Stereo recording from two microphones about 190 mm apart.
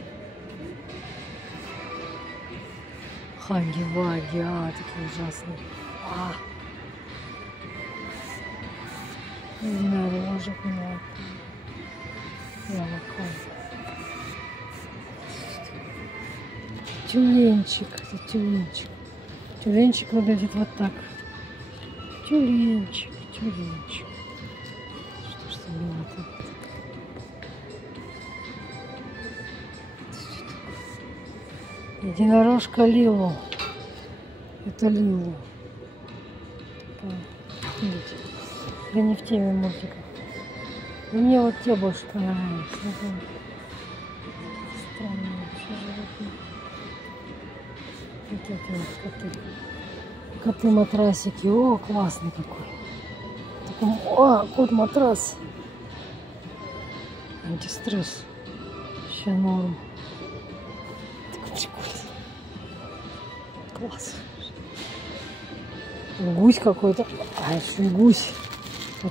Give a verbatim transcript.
Хангеваги, такие ужасные. А! Единорожек, молоко. Молоко. Тюленчик, это тюленчик. Тюленчик выглядит вот так. Тюленчик, тюленчик. Что ж за мило-то? Единорожка Лилу. Это Лилу. Видите? Я не в теме мультика. Но мне вот те больше понравились. Странные вообще животные. Вот эти вот коты. Коты-матрасики. О, классный какой. Такой, о, кот-матрас. Антистресс. Еще норм. Такой прикольный. Класс. Гусь какой-то. А, еще и гусь.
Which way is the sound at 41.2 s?
10° right (ahead or behind).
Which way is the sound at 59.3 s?
10° right (ahead or behind).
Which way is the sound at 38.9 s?
10° right (ahead or behind).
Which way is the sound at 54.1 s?
20° right (ahead or behind).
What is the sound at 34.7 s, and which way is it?
Speech, 15° right (ahead or behind).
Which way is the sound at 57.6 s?
5° right (ahead or behind).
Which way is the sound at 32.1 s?
5° right (ahead or behind).